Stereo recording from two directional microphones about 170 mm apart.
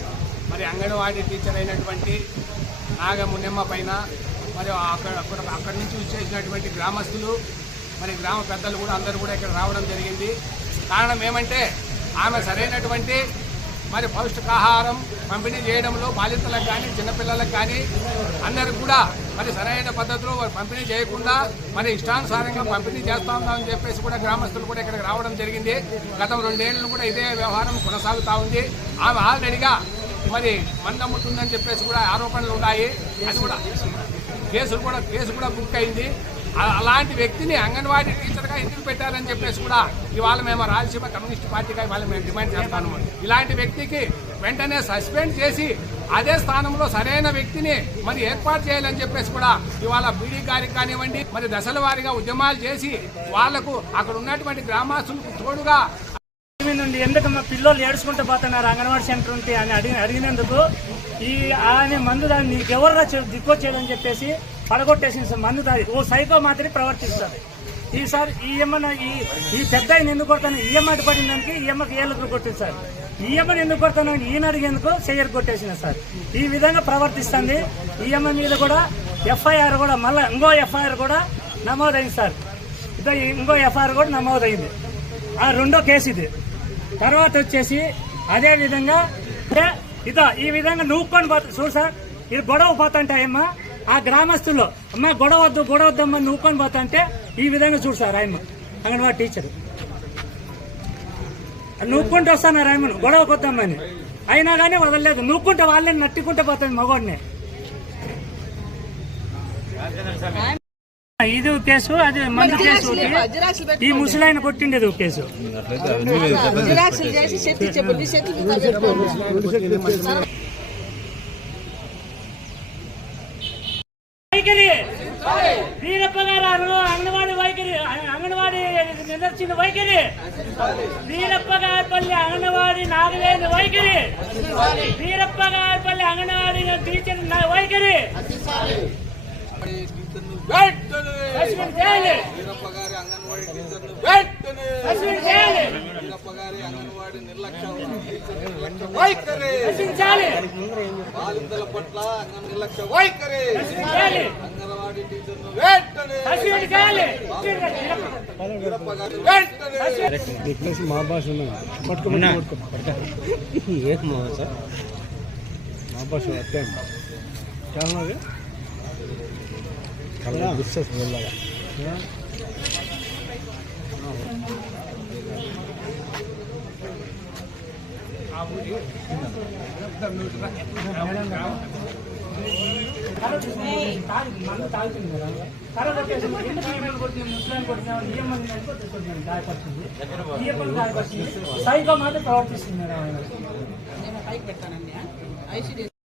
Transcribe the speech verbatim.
మరి అంగన్వాడీ టీచర్ అయినటువంటి నాగమునియమ్మ పైన మరి అక్కడ అక్కడి నుంచి వచ్చేసినటువంటి గ్రామస్తులు మరి గ్రామ పెద్దలు కూడా అందరూ కూడా ఇక్కడ రావడం జరిగింది. కారణం ఏమంటే ఆమె సరైనటువంటి మరి పౌష్టికాహారం పంపిణీ చేయడంలో బాలింతలకు కానీ చిన్నపిల్లలకు కానీ అందరికి కూడా మరి సరైన పద్ధతిలో పంపిణీ చేయకుండా మరి ఇష్టానుసారంగా పంపిణీ చేస్తూ ఉందామని చెప్పేసి కూడా గ్రామస్తులు కూడా ఇక్కడికి రావడం జరిగింది. గత రెండేళ్లు కూడా ఇదే వ్యవహారం కొనసాగుతూ ఉంది. ఆమె ఆల్రెడీగా మరి మందమ్ముతుందని చెప్పేసి కూడా ఆరోపణలు ఉన్నాయి. అది కూడా కేసులు కూడా కేసు కూడా బుక్ అయింది. అలాంటి వ్యక్తిని అంగన్వాడీ టీచర్గా ఎందుకు పెట్టారని చెప్పేసి కూడా ఇవాళ మేము రాయలసీమ కమ్యూనిస్ట్ పార్టీగా ఇవాళ మేము డిమాండ్ చేస్తాను. ఇలాంటి వ్యక్తికి వెంటనే సస్పెండ్ చేసి అదే స్థానంలో సరైన వ్యక్తిని మరి ఏర్పాటు చేయాలని చెప్పేసి కూడా ఇవాళ బీడీ గారికి కానివ్వండి మరి దశల వారీగా ఉద్యమాలు చేసి వాళ్లకు అక్కడ ఉన్నటువంటి గ్రామస్తులకు తోడుగా నుండి ఎందుకు మా పిల్లలు ఏడుచుకుంటూ పోతున్నారు అంగన్వాడీ సెంటర్ ఉంటే అని అడిగి అడిగినందుకు ఈ ఆయన మందు దాన్ని నీకు ఎవరుగా దిక్కొచ్చేదని చెప్పేసి పడగొట్టేసిన మందు దారి ఓ సైకో మాత్రమే ప్రవర్తిస్తారు. ఈసారి ఈ అమ్మను ఈ ఈ పెద్ద ఆయన ఎందుకు కొడతాను ఈ అమ్మ అడ్డుపడిన దానికి ఈ అమ్మకి ఏళ్ళకు కొట్టింది సార్. ఈ అమ్మని ఎందుకు కొడతాను ఈయన అడిగేందుకు చెయ్యరు కొట్టేసిన సార్. ఈ విధంగా ప్రవర్తిస్తుంది. ఈ అమ్మ మీద కూడా ఎఫ్ఐఆర్ కూడా మళ్ళీ ఇంకో ఎఫ్ఐఆర్ కూడా నమోదైంది సార్. ఇదో ఇంకో ఎఫ్ఐఆర్ కూడా నమోదైంది. ఆ రెండో కేసు ఇది. తర్వాత వచ్చేసి అదే విధంగా ఇదో ఈ విధంగా నూక్కొని పోతా చూడు సార్. ఇది గొడవ పోతుంటాయమ్మా ఆ గ్రామస్తులు అమ్మ గొడవ వద్దు గొడవ వద్దమ్మా నూక్కొని పోతుంటే ఈ విధంగా చూడు సార్ ఆయమ్మ అంగన్వాడీ టీచర్ నూక్కుంటూ వస్తున్నారు ఆయమ్మను గొడవ కొద్దమ్మని అయినా కానీ వదలలేదు. నూక్కుంటే వాళ్ళని నట్టుకుంటూ పోతుంది మగవాడిని. ఇది కేసు అది మందు కేసు ఈ ముసలాయన కొట్టిండేది ఒక కేసు. వైఖరి వీరప్ప గారు అంగన్వాడీ వైఖరి అంగన్వాడీ నిదర్శన వైఖరి వీరప్ప గారిపల్లి అంగన్వాడీ నాగలేని వైఖరి వీరప్ప గారిపల్లి అంగన్వాడీ టీచర్ వైఖరి వీరప్ప గారి అంగన్వాడీ టీచర్లు వీరప్ప గారి అంగన్వాడీ నిర్లక్ష్యం వైఖరి బాలింతల పట్ల నిర్లక్ష్య వైఖరి అంగన్వాడీ టీచర్లు వీరప్ప గారి మా భాష మా భాష చాలా కల్లా విశ్వాస వెళ్ళగా మందు తాగుతుంది కదా కర్ర కొట్టేసి ఎందుకు ఈమెయిల్ కొట్టింది ముస్లిం కొట్టినామని ఈఎంఐ కొట్టుకుంటున్నాను గాయపడుతుంది ఈఎంఐ గాయపడుతుంది సైకో మాత్రం ప్రవర్తిస్తున్నారు. ఆయన పైకి పెట్టానండి.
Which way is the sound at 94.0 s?
55° left (ahead or behind).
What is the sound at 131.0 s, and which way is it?
A man's voice, 10° left (ahead or behind).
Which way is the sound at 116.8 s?
50° right (ahead or behind).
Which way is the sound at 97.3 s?
60° left (ahead or behind).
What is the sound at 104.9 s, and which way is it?
A man's voice, 55° left (ahead or behind).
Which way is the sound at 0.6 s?
5° right (ahead or behind).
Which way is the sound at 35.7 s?
Centre (ahead or behind).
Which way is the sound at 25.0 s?
Centre (ahead or behind).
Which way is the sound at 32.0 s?
Centre (ahead or behind).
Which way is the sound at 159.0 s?
Centre (ahead or behind).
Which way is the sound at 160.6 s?
40° left (ahead or behind).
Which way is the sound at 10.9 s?
Centre (ahead or behind).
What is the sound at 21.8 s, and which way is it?
Speech, centre (ahead or behind).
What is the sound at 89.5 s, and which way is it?
Speech, 5° left (ahead or behind).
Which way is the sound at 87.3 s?
55° left (ahead or behind).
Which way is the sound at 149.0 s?
Centre (ahead or behind).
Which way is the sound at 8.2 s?
Centre (ahead or behind).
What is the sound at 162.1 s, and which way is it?
A man's voice, 50° left (ahead or behind).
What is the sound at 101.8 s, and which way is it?
A man's voice, 60° left (ahead or behind).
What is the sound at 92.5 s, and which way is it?
A man's voice, 20° left (ahead or behind).